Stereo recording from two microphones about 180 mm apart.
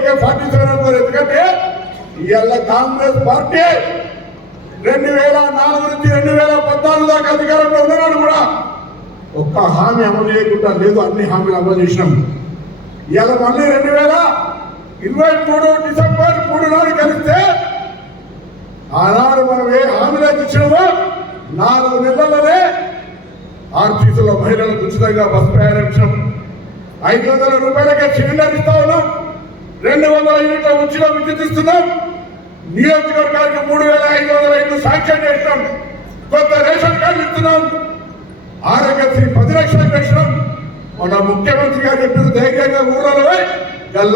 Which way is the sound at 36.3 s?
70° right (ahead or behind).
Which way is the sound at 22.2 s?
70° right (ahead or behind).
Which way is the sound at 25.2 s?
70° right (ahead or behind).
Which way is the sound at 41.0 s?
70° right (ahead or behind).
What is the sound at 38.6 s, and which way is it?
A man's voice, 70° right (ahead or behind).